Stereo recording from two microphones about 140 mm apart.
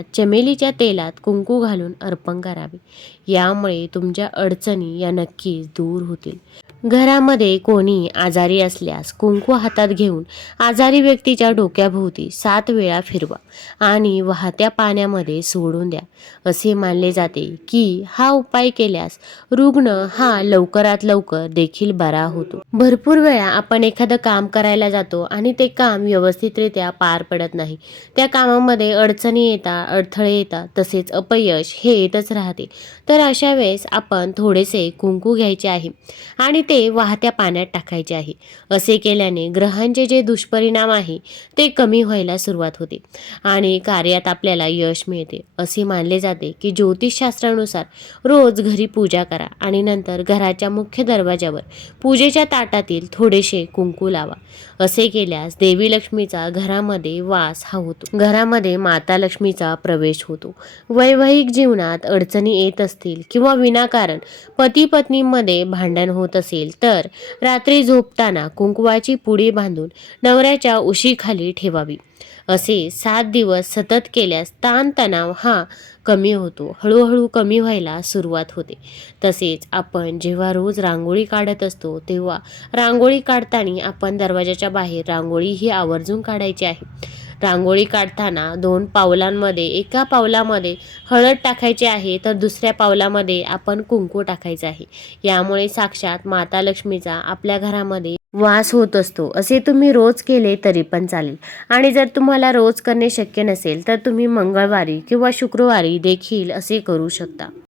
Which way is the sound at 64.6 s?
30° left (ahead or behind).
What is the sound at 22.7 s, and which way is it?
A woman's voice, 25° left (ahead or behind).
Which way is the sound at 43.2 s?
35° left (ahead or behind).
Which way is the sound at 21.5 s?
35° left (ahead or behind).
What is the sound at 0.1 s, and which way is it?
Speech, 30° left (ahead or behind).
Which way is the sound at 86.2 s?
40° left (ahead or behind).